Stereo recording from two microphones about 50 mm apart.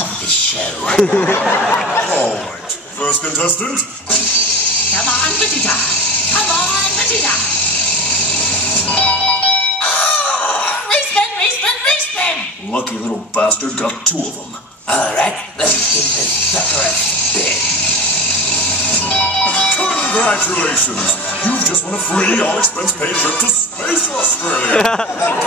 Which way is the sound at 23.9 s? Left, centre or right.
Left.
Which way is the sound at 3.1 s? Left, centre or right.
Left.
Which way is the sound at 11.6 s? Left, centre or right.
Left.